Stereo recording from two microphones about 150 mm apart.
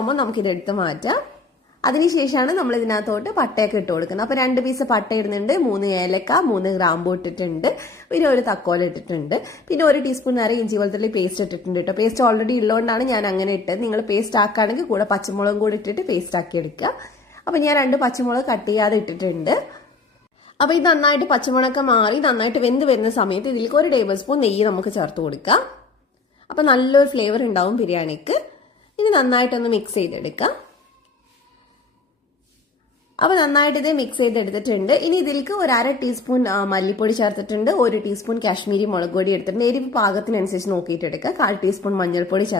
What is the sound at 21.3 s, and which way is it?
A woman's voice, 30° left (ahead or behind).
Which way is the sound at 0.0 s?
30° left (ahead or behind).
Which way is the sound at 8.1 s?
15° left (ahead or behind).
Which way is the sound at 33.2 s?
30° left (ahead or behind).